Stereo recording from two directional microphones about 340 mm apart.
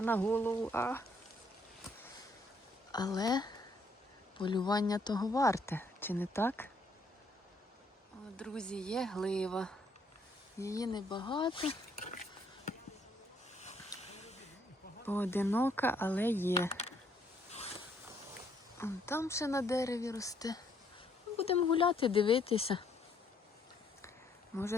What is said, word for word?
на голову, а. Але полювання того варте, чи не так? О, друзі, є глива. Її небагато. Поодинока, але є. Там ще на дереві росте. Будемо гуляти, дивитися. Може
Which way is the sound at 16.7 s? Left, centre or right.
Centre.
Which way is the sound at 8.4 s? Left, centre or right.
Centre.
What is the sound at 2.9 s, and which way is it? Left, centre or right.
Speech, centre.